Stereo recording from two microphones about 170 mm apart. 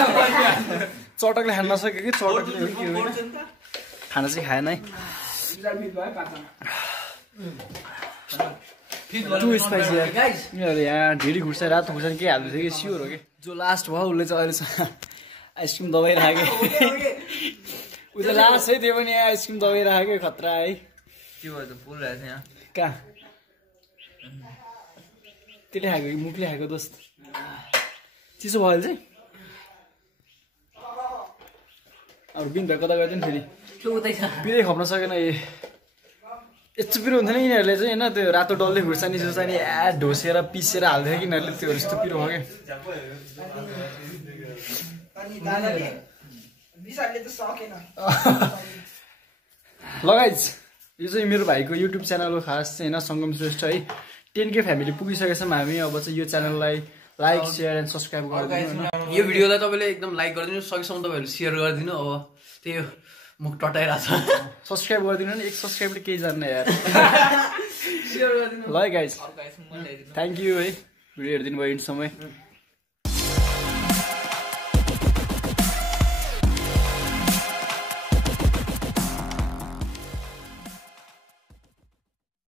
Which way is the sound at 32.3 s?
50° left (ahead or behind).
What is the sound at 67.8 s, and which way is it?
Speech, 20° left (ahead or behind).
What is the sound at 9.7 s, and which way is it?
Speech, 15° left (ahead or behind).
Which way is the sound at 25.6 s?
40° left (ahead or behind).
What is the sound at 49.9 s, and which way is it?
Speech, 10° left (ahead or behind).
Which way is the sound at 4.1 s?
10° left (ahead or behind).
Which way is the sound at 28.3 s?
40° left (ahead or behind).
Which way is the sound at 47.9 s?
20° left (ahead or behind).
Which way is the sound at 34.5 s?
10° left (ahead or behind).